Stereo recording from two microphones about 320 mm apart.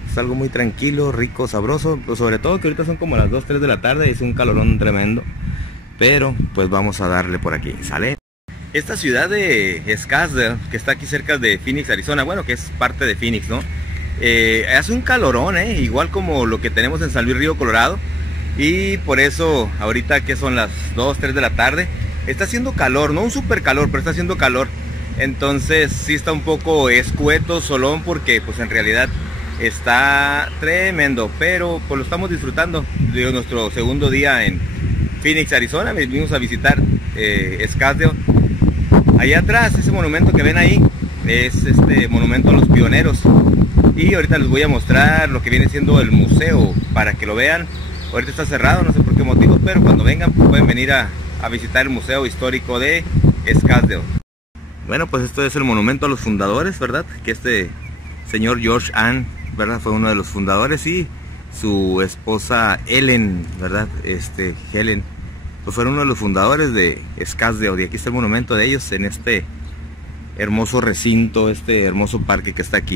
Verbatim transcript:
Es algo muy tranquilo, rico, sabroso, pues sobre todo que ahorita son como las dos, tres de la tarde y es un calorón tremendo. Pero pues vamos a darle por aquí, ¿sale? Esta ciudad de Scottsdale, que está aquí cerca de Phoenix, Arizona, bueno, que es parte de Phoenix, ¿no? Eh, hace un calorón, ¿eh? Igual como lo que tenemos en San Luis Río Colorado. Y por eso, ahorita que son las dos, tres de la tarde, está haciendo calor, no un super calor, pero está haciendo calor. Entonces sí está un poco escueto, solón, porque pues en realidad está tremendo, pero pues lo estamos disfrutando. De nuestro segundo día en Phoenix, Arizona, venimos a visitar eh, Scottsdale. Allá atrás, ese monumento que ven ahí, es este monumento a los pioneros. Y ahorita les voy a mostrar lo que viene siendo el museo, para que lo vean. Ahorita está cerrado, no sé por qué motivo, pero cuando vengan pues pueden venir a, a visitar el Museo Histórico de Scottsdale. Bueno, pues esto es el monumento a los fundadores, ¿verdad? Que este señor George Ann, ¿verdad? Fue uno de los fundadores, y su esposa Ellen, ¿verdad? Este, Helen, pues fueron uno de los fundadores de Scottsdale. Y aquí está el monumento de ellos en este hermoso recinto, este hermoso parque que está aquí.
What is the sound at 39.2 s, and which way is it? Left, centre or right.
Speech, centre.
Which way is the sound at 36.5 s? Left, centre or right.
Centre.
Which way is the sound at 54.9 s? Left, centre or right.
Centre.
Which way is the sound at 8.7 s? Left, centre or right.
Centre.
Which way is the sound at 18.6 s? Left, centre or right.
Centre.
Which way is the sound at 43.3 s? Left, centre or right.
Left.